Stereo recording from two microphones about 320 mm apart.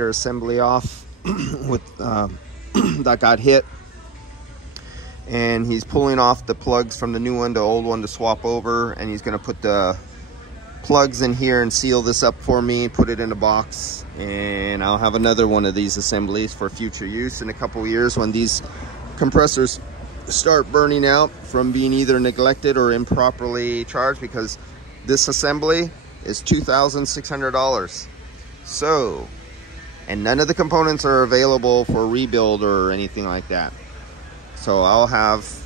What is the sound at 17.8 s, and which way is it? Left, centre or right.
Speech, centre.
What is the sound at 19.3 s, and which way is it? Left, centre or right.
Speech, centre.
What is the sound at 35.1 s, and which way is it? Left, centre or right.
Speech, centre.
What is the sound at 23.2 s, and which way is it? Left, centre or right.
Speech, centre.